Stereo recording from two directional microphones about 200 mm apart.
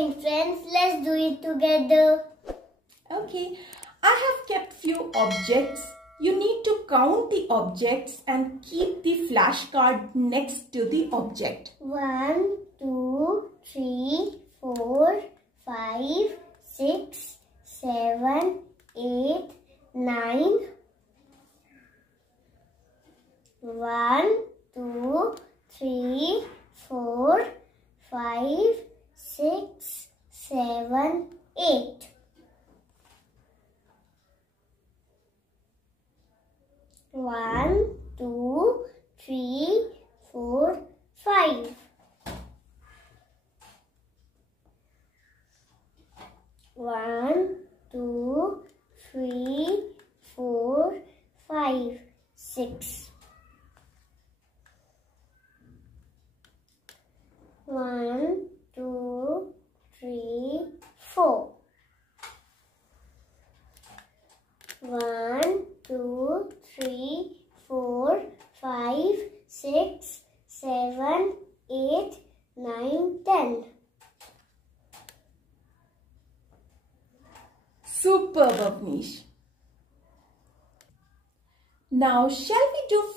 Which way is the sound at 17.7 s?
Centre (ahead or behind).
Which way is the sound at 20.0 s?
5° right (ahead or behind).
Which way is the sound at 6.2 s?
25° right (ahead or behind).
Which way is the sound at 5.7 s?
Centre (ahead or behind).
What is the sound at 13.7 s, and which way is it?
Child singing, 5° right (ahead or behind).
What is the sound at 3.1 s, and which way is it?
Speech, 25° right (ahead or behind).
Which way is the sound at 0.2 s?
Centre (ahead or behind).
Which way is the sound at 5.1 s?
Centre (ahead or behind).